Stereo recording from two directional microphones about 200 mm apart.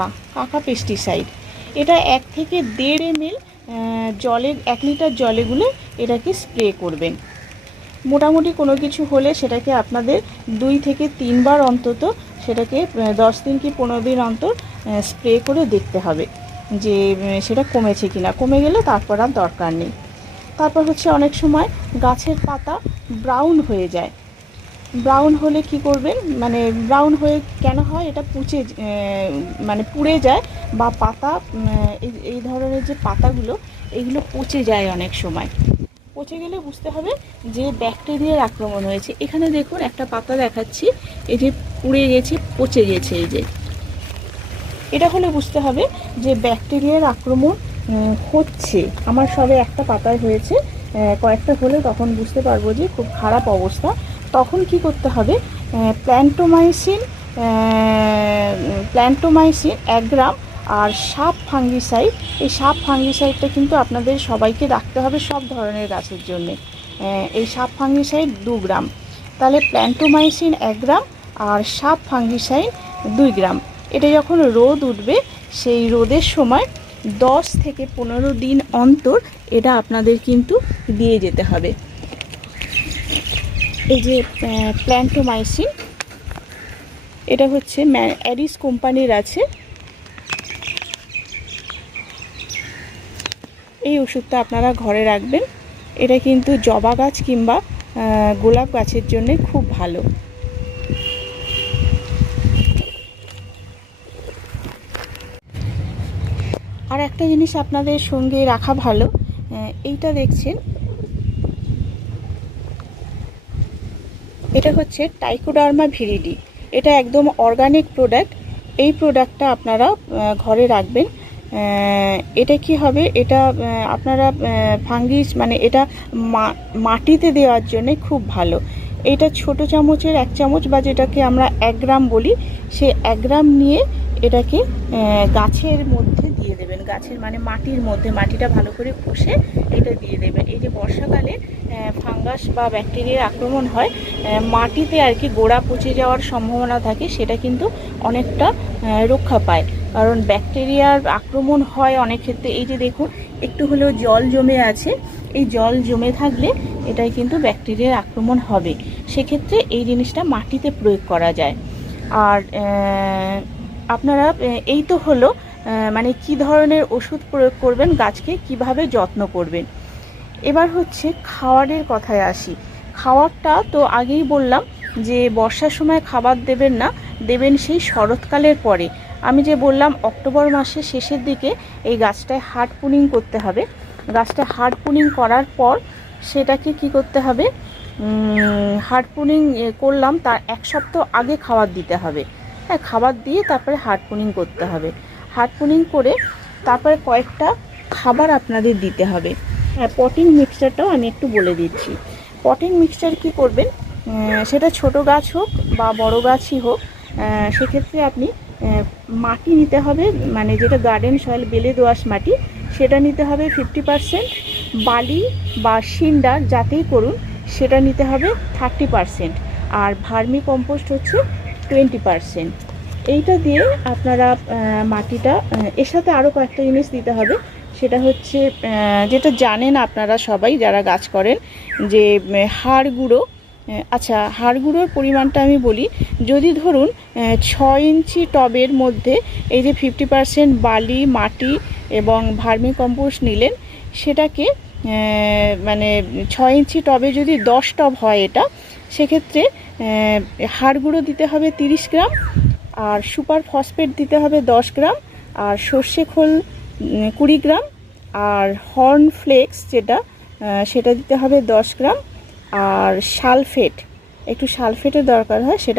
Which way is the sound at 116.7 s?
5° left (ahead or behind).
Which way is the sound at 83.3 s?
15° right (ahead or behind).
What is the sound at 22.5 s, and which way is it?
Speech, 5° right (ahead or behind).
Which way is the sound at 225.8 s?
15° right (ahead or behind).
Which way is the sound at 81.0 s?
30° left (ahead or behind).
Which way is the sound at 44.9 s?
Centre (ahead or behind).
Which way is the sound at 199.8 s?
Centre (ahead or behind).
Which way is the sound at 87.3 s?
10° left (ahead or behind).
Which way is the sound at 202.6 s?
10° left (ahead or behind).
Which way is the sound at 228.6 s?
Centre (ahead or behind).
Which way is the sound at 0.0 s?
Centre (ahead or behind).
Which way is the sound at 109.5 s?
10° left (ahead or behind).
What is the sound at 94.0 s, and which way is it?
Speech, 10° left (ahead or behind).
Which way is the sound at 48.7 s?
30° right (ahead or behind).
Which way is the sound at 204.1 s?
10° left (ahead or behind).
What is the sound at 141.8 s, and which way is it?
Speech, 5° left (ahead or behind).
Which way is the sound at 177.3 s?
10° left (ahead or behind).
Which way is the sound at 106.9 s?
10° left (ahead or behind).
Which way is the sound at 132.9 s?
10° left (ahead or behind).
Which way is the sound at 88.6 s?
10° left (ahead or behind).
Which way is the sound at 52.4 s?
25° right (ahead or behind).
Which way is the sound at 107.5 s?
10° left (ahead or behind).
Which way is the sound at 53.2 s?
10° right (ahead or behind).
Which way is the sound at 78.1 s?
5° left (ahead or behind).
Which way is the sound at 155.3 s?
10° left (ahead or behind).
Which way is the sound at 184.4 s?
10° left (ahead or behind).